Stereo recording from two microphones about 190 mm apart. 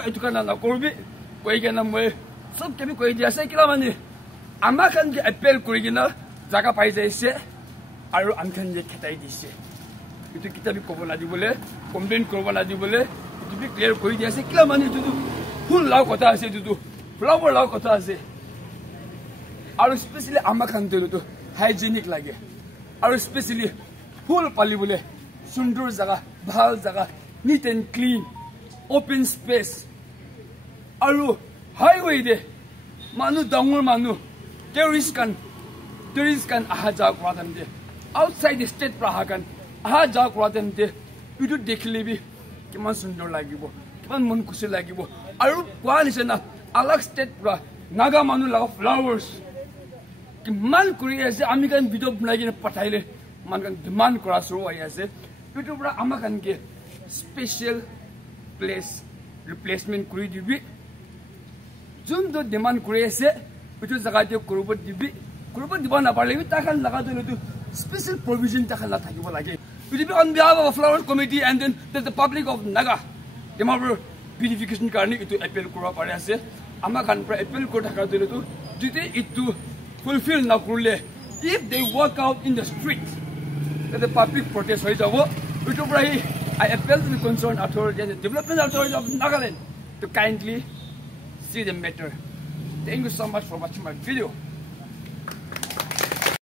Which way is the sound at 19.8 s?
10° right (ahead or behind).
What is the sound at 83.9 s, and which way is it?
Speech, 15° right (ahead or behind).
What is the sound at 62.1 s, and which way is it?
A man's voice, 10° right (ahead or behind).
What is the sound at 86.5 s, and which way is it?
Speech, 10° right (ahead or behind).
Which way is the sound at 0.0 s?
5° right (ahead or behind).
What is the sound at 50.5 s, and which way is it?
A man's voice, 5° right (ahead or behind).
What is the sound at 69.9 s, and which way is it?
A man's voice, centre (ahead or behind).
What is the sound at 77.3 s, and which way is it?
Speech, 5° right (ahead or behind).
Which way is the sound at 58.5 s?
5° right (ahead or behind).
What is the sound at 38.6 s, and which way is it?
A man's voice, 5° right (ahead or behind).